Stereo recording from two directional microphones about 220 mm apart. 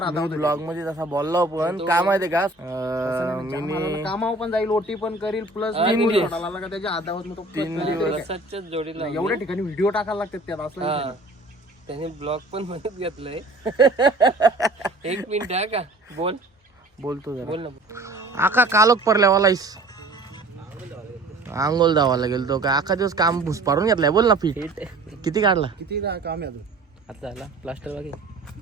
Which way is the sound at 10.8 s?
25° right (ahead or behind).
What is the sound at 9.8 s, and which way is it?
Speech, 5° left (ahead or behind).